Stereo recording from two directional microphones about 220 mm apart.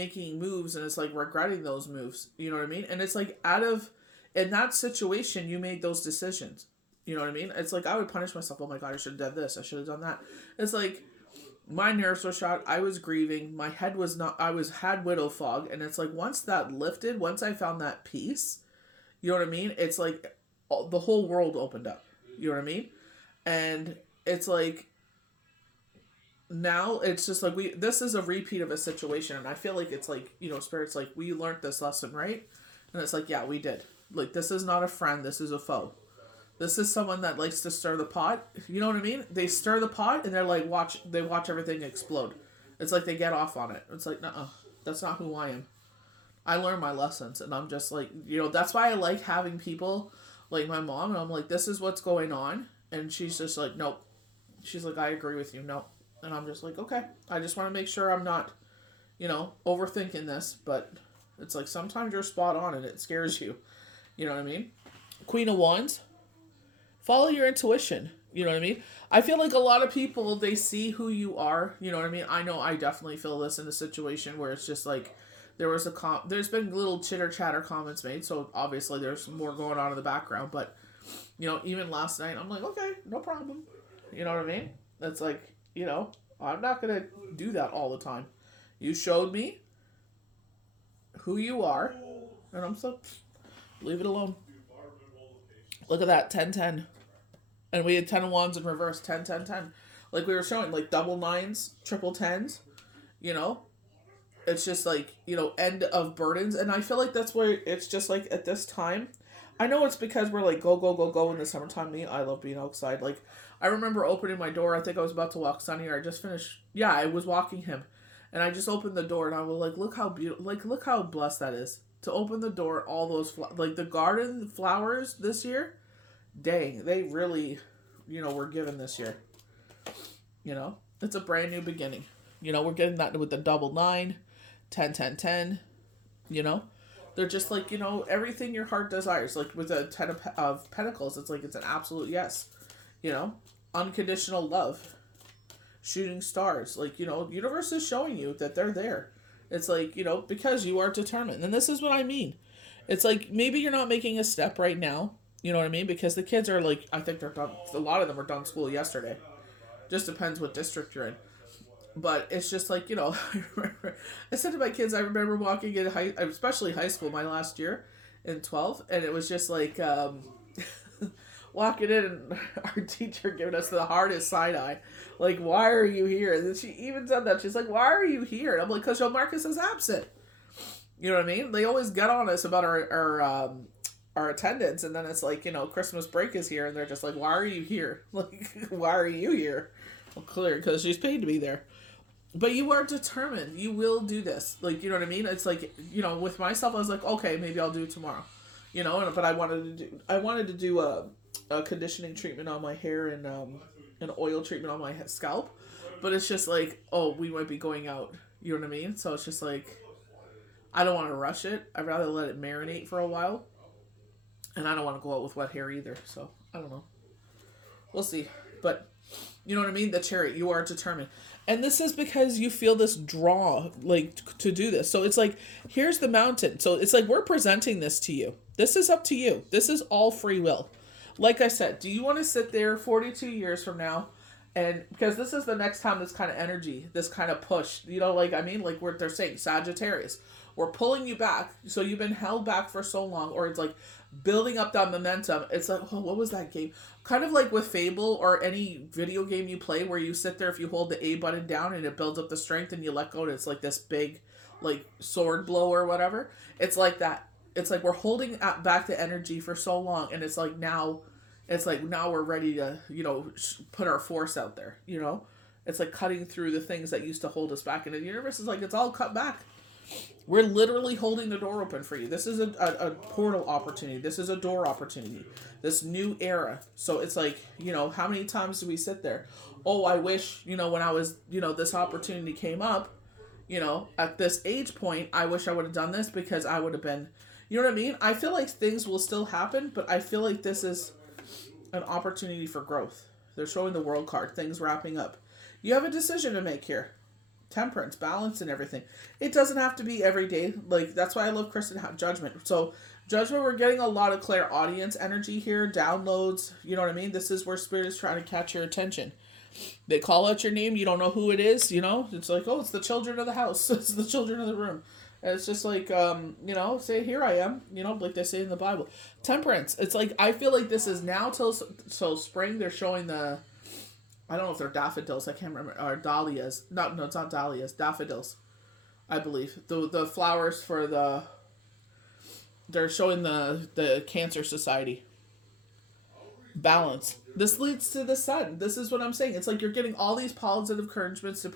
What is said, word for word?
making moves and it's like regretting those moves. You know what I mean? And it's like out of, in that situation, you made those decisions. You know what I mean? It's like I would punish myself. Oh my God, I should have done this. I should have done that. It's like my nerves were shot. I was grieving. My head was not, I was had widow fog. And it's like once that lifted, once I found that peace, you know what I mean? It's like the whole world opened up. You know what I mean? And it's like, now it's just like we, this is a repeat of a situation. And I feel like it's like, you know, Spirit's like, we learned this lesson, right? And it's like, yeah, we did. Like, this is not a friend. This is a foe. This is someone that likes to stir the pot. You know what I mean? They stir the pot and they're like, watch, they watch everything explode. It's like they get off on it. It's like, nuh-uh, that's not who I am. I learned my lessons and I'm just like, you know, that's why I like having people like my mom. And I'm like, this is what's going on. And she's just like, nope. She's like, I agree with you. Nope. And I'm just like, okay, I just want to make sure I'm not, you know, overthinking this. But it's like sometimes you're spot on and it scares you. You know what I mean? Queen of Wands. Follow your intuition. You know what I mean? I feel like a lot of people, they see who you are. You know what I mean? I know I definitely feel this in a situation where it's just like, there was a com- there's been little chitter chatter comments made. So obviously there's more going on in the background. But, you know, even last night, I'm like, okay, no problem. You know what I mean? That's like, you know, I'm not going to do that all the time. You showed me who you are. And I'm so, leave it alone. Look at that, ten ten. And we had ten of Wands in reverse, ten ten ten. Like we were showing, like double nines, triple tens, you know? It's just like, you know, end of burdens. And I feel like that's where it's just like at this time. I know it's because we're like go, go, go, go in the summertime. Me, I love being outside. Like, I remember opening my door. I think I was about to walk Sonny, or I just finished. Yeah, I was walking him. And I just opened the door and I was like, look how beautiful, like, look how blessed that is. To open the door, all those, fl- like the garden flowers this year. Dang, they really, you know, were given this year. You know, it's a brand new beginning. You know, we're getting that with the double nine, ten, ten, ten. You know, they're just like, you know, everything your heart desires. Like with the ten of, of Pentacles, it's like it's an absolute yes. You know, unconditional love, shooting stars. Like, you know, universe is showing you that they're there. It's like, you know, because you are determined. And this is what I mean. It's like maybe you're not making a step right now. You know what I mean? Because the kids are like, I think they're done. A lot of them were done school yesterday. Just depends what district you're in. But it's just like, you know, I remember, I said to my kids, I remember walking in high, especially high school, my last year in twelve. And it was just like, um, walking in and our teacher giving us the hardest side eye. Like, why are you here? And then she even said that. She's like, why are you here? And I'm like, because Joe Marcus is absent. You know what I mean? They always get on us about our our um, our attendance, and then it's like, you know, Christmas break is here, and they're just like, why are you here? Like, why are you here? Well, clear, because she's paid to be there. But you are determined. You will do this. Like, you know what I mean? It's like, you know, with myself, I was like, okay, maybe I'll do it tomorrow. You know, but I wanted to do, I wanted to do a, a conditioning treatment on my hair and um, an oil treatment on my scalp. But it's just like, oh, we might be going out. You know what I mean? So it's just like, I don't want to rush it. I'd rather let it marinate for a while. And I don't want to go out with wet hair either. So, I don't know. We'll see. But, you know what I mean? The Chariot, you are determined. And this is because you feel this draw, like, to do this. So it's like, here's the mountain. So it's like, we're presenting this to you. This is up to you. This is all free will. Like I said, do you want to sit there forty-two years from now? And because this is the next time this kind of energy, this kind of push, you know, like, I mean, like what they're saying, Sagittarius. We're pulling you back. So you've been held back for so long, or it's like building up that momentum. It's like, oh, what was that game? Kind of like with Fable or any video game you play where you sit there, if you hold the A button down and it builds up the strength and you let go and it's like this big, like sword blow or whatever. It's like that. It's like we're holding back the energy for so long, and it's like now, it's like now we're ready to, you know, put our force out there, you know? It's like cutting through the things that used to hold us back. And the universe is like, it's all cut back. We're literally holding the door open for you. This is a, a, a portal opportunity. This is a door opportunity. This new era. So it's like, you know, how many times do we sit there? Oh, I wish, you know, when I was, you know, this opportunity came up, you know, at this age point, I wish I would have done this because I would have been, you know what I mean? I feel like things will still happen, but I feel like this is an opportunity for growth. They're showing the World card, things wrapping up. You have a decision to make here. Temperance, balance, and everything. It doesn't have to be every day. Like, that's why I love Kristen Judgment. So, Judgment, we're getting a lot of clairaudience energy here, downloads, you know what I mean? This is where Spirit is trying to catch your attention. They call out your name, you don't know who it is, you know? It's like, oh, it's the children of the house. It's the children of the room. And it's just like, um, you know, say, here I am, you know, like they say in the Bible. Temperance. It's like, I feel like this is now till, till spring. They're showing the, I don't know if they're daffodils, I can't remember, or dahlias. No, no, it's not dahlias, daffodils, I believe. The the flowers for the, they're showing the, the Cancer Society. Balance. This leads to the sun. This is what I'm saying. It's like you're getting all these positive encouragements to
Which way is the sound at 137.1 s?
20° left (ahead or behind).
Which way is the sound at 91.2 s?
15° left (ahead or behind).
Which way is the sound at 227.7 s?
30° left (ahead or behind).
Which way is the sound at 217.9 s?
20° left (ahead or behind).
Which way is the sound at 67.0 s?
30° left (ahead or behind).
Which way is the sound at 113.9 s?
10° left (ahead or behind).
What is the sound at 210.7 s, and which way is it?
Speech, 10° left (ahead or behind).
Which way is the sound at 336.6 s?
30° left (ahead or behind).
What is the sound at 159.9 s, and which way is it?
Speech, 15° left (ahead or behind).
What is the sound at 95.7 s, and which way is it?
Speech, 35° left (ahead or behind).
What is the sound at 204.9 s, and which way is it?
Speech, 15° left (ahead or behind).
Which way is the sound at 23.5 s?
15° left (ahead or behind).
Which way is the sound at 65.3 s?
30° left (ahead or behind).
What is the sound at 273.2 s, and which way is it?
Speech, 15° left (ahead or behind).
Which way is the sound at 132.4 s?
35° left (ahead or behind).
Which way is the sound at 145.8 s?
15° left (ahead or behind).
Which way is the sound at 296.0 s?
15° left (ahead or behind).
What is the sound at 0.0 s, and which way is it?
Speech, 10° left (ahead or behind).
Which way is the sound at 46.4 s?
15° left (ahead or behind).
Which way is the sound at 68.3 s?
35° left (ahead or behind).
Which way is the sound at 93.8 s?
30° left (ahead or behind).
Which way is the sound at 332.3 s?
20° left (ahead or behind).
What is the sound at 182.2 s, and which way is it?
Speech, 10° left (ahead or behind).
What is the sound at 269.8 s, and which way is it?
Speech, 30° left (ahead or behind).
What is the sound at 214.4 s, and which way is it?
Speech, 10° left (ahead or behind).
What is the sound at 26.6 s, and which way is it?
Speech, 15° left (ahead or behind).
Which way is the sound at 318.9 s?
30° left (ahead or behind).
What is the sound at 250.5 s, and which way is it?
Speech, 10° left (ahead or behind).